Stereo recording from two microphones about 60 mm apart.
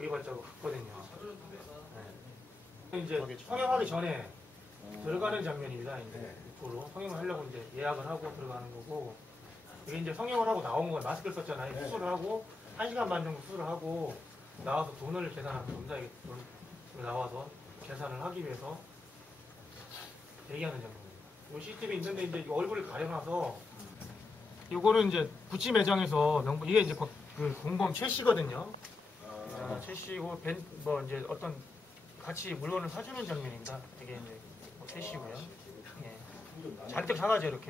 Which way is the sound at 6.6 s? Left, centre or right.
Right.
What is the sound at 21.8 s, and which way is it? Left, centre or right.
Speech, centre.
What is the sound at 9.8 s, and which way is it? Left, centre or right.
Speech, centre.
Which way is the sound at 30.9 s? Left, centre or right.
Left.